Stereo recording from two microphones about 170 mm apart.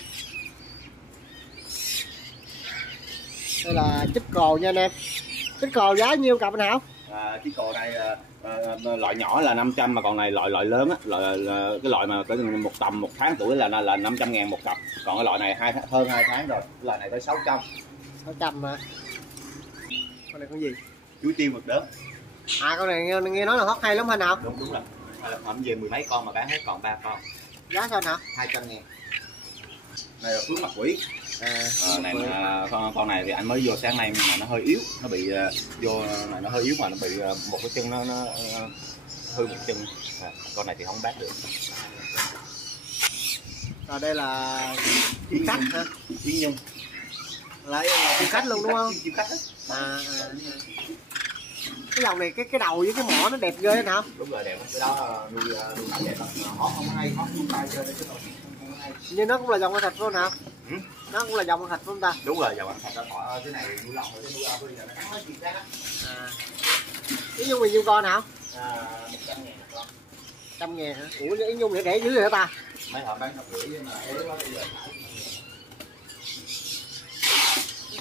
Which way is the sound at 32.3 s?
55° right (ahead or behind).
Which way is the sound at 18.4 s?
10° left (ahead or behind).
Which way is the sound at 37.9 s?
35° right (ahead or behind).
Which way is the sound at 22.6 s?
5° left (ahead or behind).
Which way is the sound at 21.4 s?
55° right (ahead or behind).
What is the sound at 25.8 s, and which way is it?
A man's voice, 40° right (ahead or behind).